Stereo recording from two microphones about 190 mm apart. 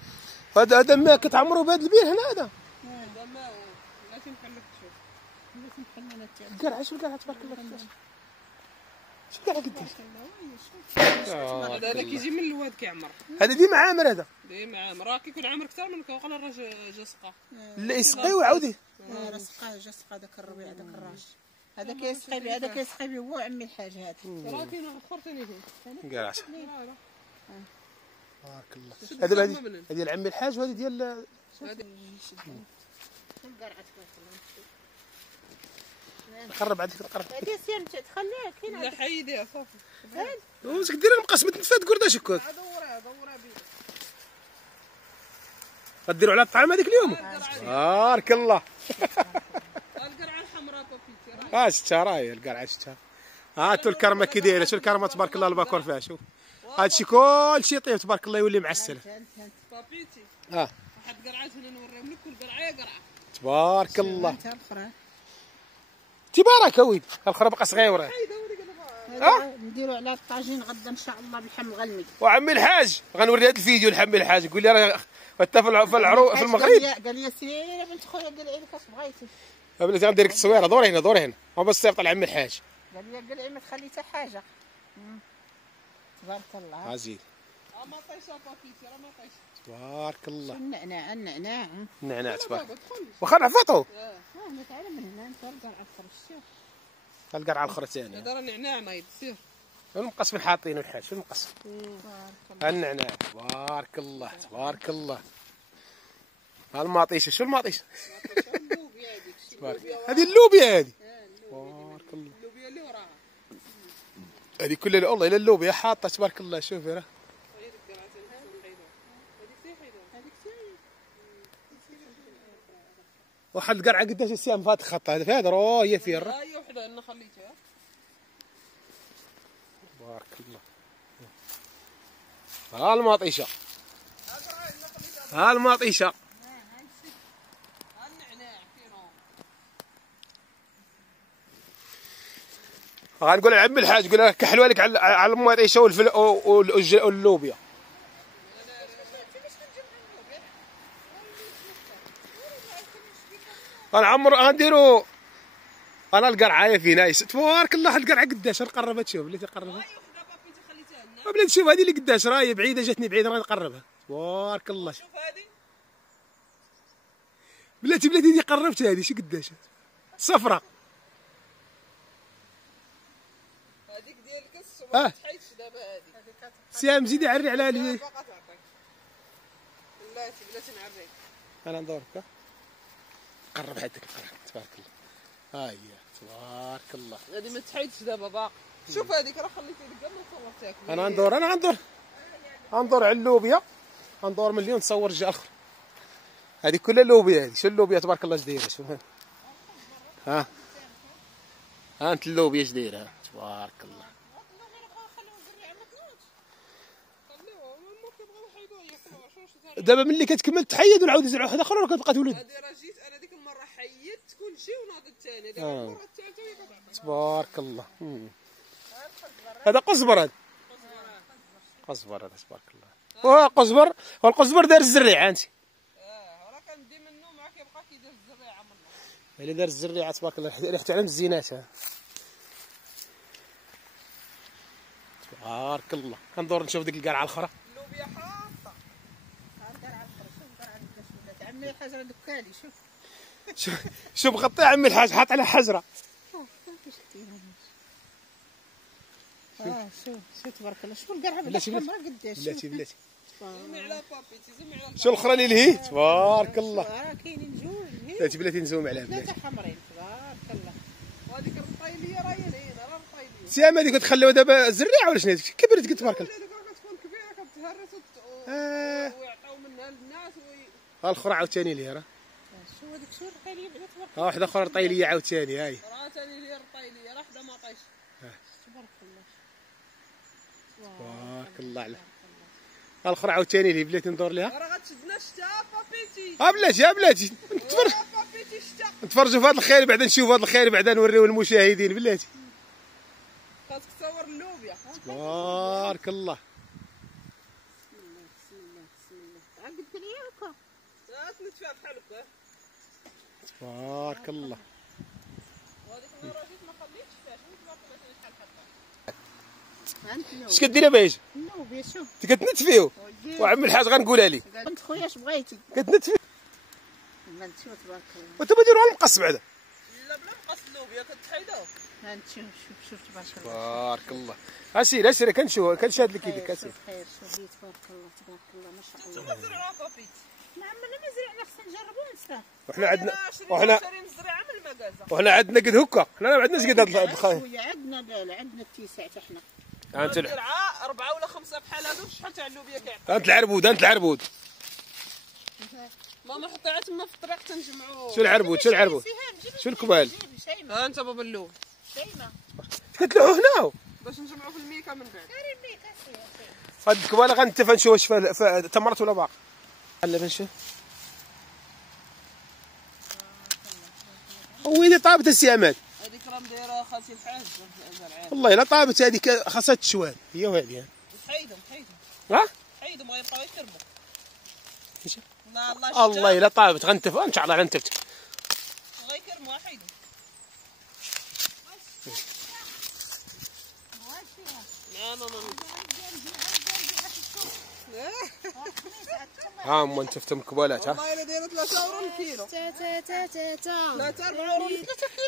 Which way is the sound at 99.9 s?
5° right (ahead or behind).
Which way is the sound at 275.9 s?
30° left (ahead or behind).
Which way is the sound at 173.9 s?
25° left (ahead or behind).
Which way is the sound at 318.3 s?
20° right (ahead or behind).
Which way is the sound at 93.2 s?
10° right (ahead or behind).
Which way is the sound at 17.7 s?
5° right (ahead or behind).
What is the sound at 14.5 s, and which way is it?
Speech, 55° right (ahead or behind).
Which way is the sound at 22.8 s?
10° right (ahead or behind).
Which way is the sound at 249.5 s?
55° left (ahead or behind).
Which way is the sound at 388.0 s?
55° right (ahead or behind).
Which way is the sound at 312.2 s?
10° right (ahead or behind).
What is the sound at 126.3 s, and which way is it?
Speech, 30° left (ahead or behind).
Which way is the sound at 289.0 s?
5° right (ahead or behind).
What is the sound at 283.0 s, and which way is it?
Speech, 5° right (ahead or behind).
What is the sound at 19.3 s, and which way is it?
A woman's voice, 70° right (ahead or behind).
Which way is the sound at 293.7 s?
50° left (ahead or behind).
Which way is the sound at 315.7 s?
15° right (ahead or behind).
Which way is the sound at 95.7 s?
45° left (ahead or behind).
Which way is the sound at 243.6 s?
Centre (ahead or behind).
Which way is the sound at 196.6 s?
10° right (ahead or behind).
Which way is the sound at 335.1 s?
Centre (ahead or behind).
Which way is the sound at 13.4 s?
15° right (ahead or behind).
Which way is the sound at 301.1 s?
60° left (ahead or behind).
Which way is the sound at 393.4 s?
75° right (ahead or behind).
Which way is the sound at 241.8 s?
70° right (ahead or behind).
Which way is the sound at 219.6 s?
10° right (ahead or behind).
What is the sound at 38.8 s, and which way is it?
Speech, 35° left (ahead or behind).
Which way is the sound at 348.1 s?
Centre (ahead or behind).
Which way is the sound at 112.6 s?
65° left (ahead or behind).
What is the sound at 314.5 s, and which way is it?
Speech, 15° left (ahead or behind).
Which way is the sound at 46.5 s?
10° right (ahead or behind).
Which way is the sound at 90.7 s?
55° left (ahead or behind).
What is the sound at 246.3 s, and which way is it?
Speech, 50° left (ahead or behind).